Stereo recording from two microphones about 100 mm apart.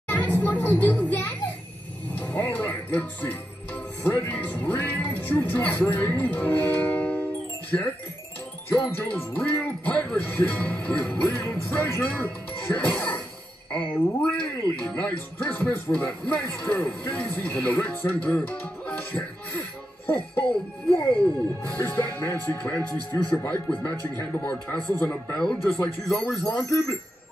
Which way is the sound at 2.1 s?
20° left (ahead or behind).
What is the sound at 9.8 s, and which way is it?
Speech, 10° left (ahead or behind).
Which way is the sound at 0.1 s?
15° left (ahead or behind).